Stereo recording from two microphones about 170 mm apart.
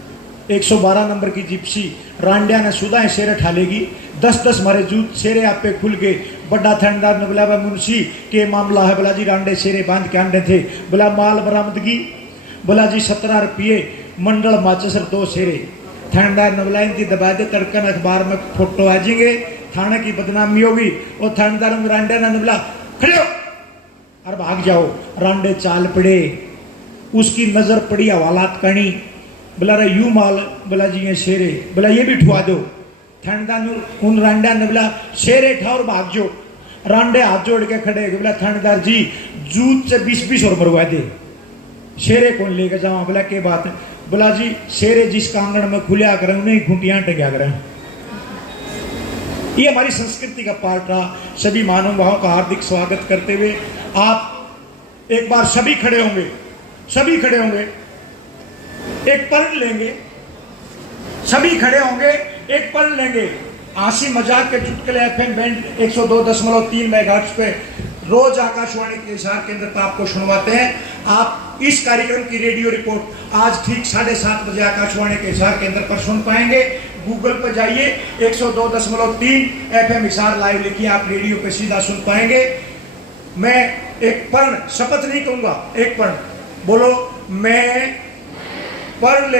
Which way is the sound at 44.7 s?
55° left (ahead or behind).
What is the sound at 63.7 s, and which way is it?
A man's voice, 40° right (ahead or behind).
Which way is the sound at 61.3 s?
20° right (ahead or behind).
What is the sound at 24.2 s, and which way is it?
A man's voice, 55° left (ahead or behind).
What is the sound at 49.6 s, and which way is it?
A man's voice, 55° left (ahead or behind).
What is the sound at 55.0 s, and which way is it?
A man's voice, 55° left (ahead or behind).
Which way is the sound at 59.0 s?
50° left (ahead or behind).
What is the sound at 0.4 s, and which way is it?
A man's voice, 55° left (ahead or behind).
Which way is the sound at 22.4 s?
55° left (ahead or behind).